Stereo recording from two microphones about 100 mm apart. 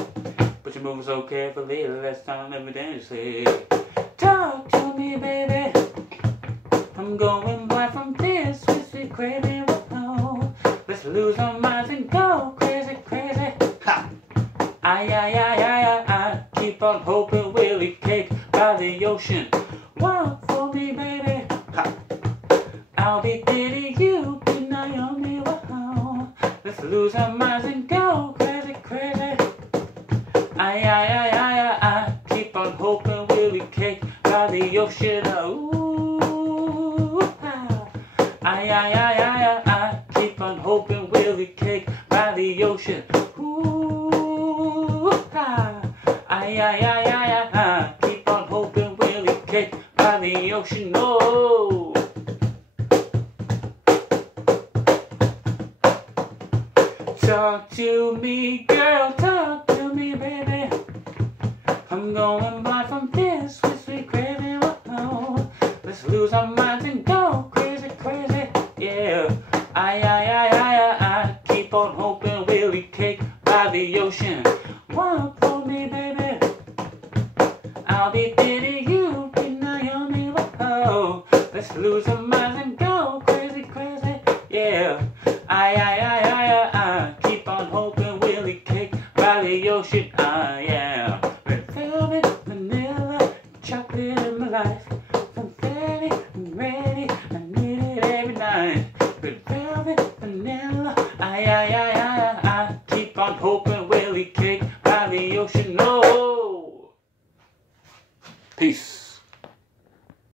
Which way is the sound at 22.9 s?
30° right (ahead or behind).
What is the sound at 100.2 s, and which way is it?
Music, 30° right (ahead or behind).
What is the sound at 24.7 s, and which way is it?
Music, 30° right (ahead or behind).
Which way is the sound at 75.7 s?
30° right (ahead or behind).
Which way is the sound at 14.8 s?
30° right (ahead or behind).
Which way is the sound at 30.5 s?
30° right (ahead or behind).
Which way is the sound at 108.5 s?
40° right (ahead or behind).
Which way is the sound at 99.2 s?
35° right (ahead or behind).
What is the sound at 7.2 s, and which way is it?
Music, 30° right (ahead or behind).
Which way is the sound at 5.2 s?
30° right (ahead or behind).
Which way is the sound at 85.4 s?
30° right (ahead or behind).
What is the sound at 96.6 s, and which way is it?
Music, 30° right (ahead or behind).